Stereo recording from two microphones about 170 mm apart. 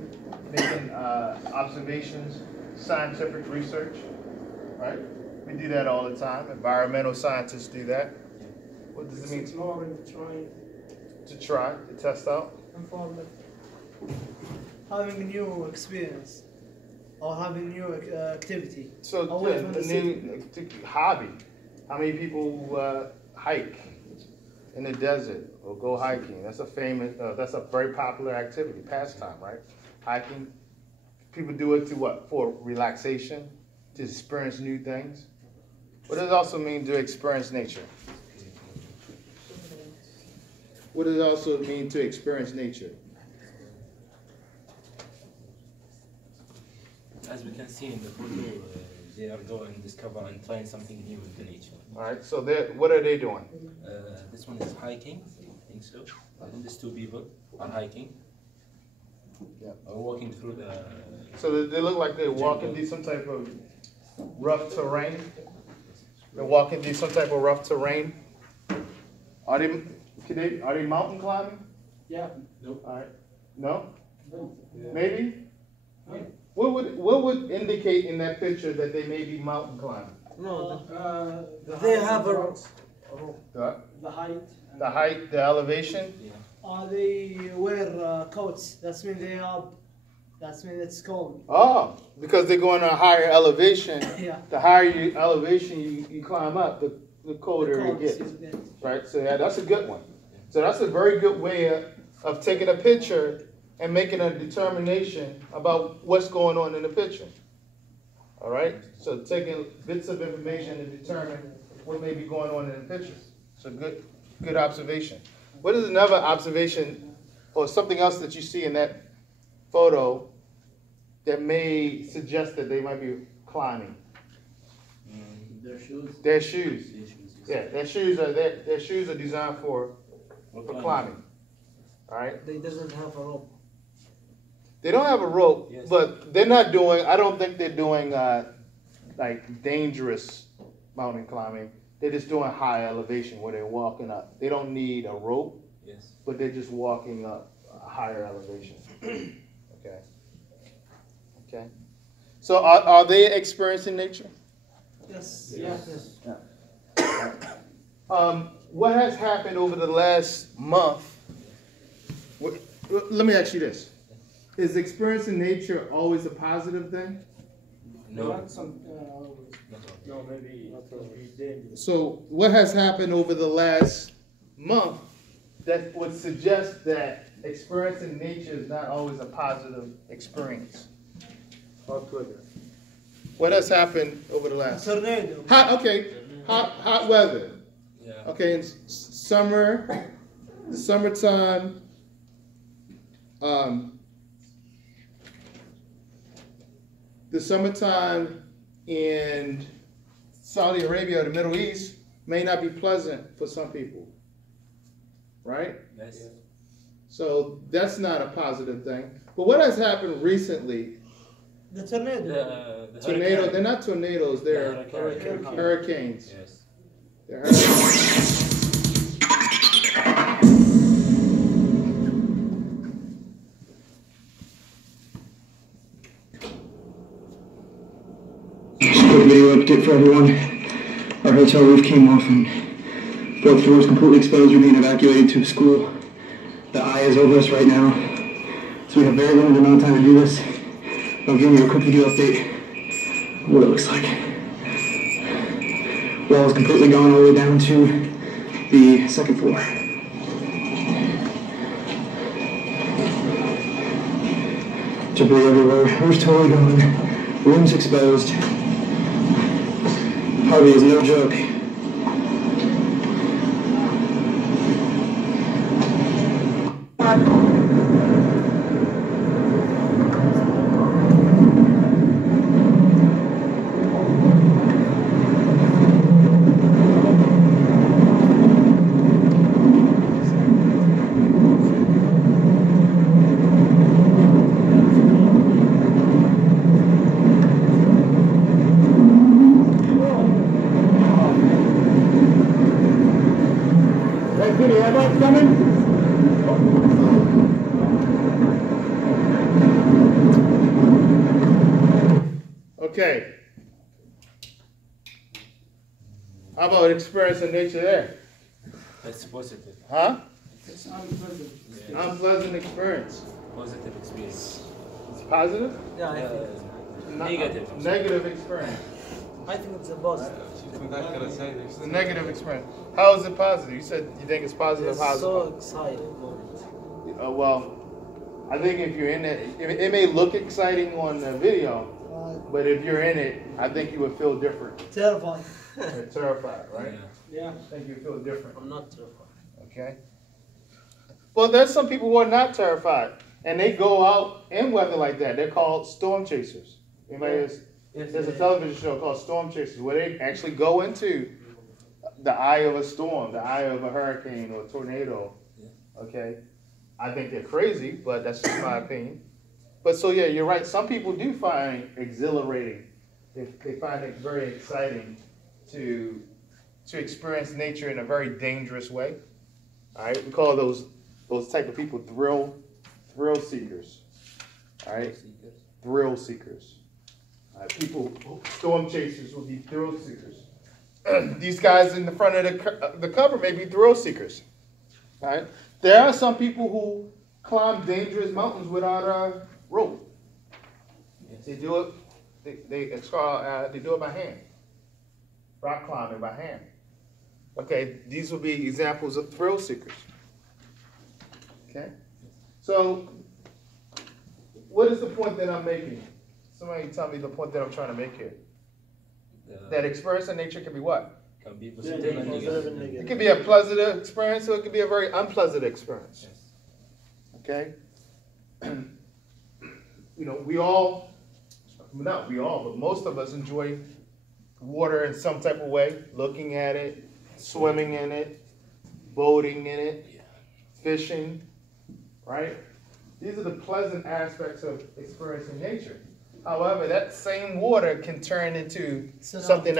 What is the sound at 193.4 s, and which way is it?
Speech, 90° right.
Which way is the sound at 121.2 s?
15° right (ahead or behind).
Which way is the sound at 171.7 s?
85° right.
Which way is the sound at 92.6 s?
15° right (ahead or behind).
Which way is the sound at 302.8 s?
90° right.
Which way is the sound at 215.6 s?
90° right.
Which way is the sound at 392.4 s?
5° right (ahead or behind).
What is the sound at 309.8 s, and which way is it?
Speech, 25° right (ahead or behind).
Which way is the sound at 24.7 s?
15° right (ahead or behind).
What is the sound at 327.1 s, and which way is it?
A man's voice, 25° right (ahead or behind).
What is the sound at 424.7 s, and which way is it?
Speech, 5° right (ahead or behind).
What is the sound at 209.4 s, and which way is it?
Speech, 85° right.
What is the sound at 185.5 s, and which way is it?
A man's voice, 90° right.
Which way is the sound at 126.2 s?
15° right (ahead or behind).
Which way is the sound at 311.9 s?
90° right.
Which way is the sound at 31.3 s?
10° right (ahead or behind).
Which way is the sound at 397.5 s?
10° right (ahead or behind).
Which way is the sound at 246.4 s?
45° right (ahead or behind).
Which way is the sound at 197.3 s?
90° right.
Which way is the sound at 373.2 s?
45° right (ahead or behind).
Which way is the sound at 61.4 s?
10° right (ahead or behind).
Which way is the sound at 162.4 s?
75° right (ahead or behind).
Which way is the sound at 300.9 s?
50° right (ahead or behind).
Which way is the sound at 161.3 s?
5° left (ahead or behind).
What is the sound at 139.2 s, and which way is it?
Speech, 20° right (ahead or behind).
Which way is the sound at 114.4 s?
5° right (ahead or behind).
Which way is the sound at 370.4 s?
15° right (ahead or behind).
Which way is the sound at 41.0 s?
90° right.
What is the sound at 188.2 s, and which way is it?
Speech, 90° right.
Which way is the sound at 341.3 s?
10° right (ahead or behind).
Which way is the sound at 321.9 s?
5° right (ahead or behind).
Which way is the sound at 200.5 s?
70° right (ahead or behind).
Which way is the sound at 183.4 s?
40° right (ahead or behind).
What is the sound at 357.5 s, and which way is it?
Speech, 10° right (ahead or behind).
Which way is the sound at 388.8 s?
Centre (ahead or behind).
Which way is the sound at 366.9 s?
5° right (ahead or behind).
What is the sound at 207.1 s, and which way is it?
Speech, 90° right.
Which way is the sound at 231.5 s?
45° right (ahead or behind).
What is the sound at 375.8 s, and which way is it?
Speech, 25° right (ahead or behind).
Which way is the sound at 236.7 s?
45° right (ahead or behind).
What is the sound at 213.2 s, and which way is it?
A man's voice, 80° right.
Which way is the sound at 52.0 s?
5° right (ahead or behind).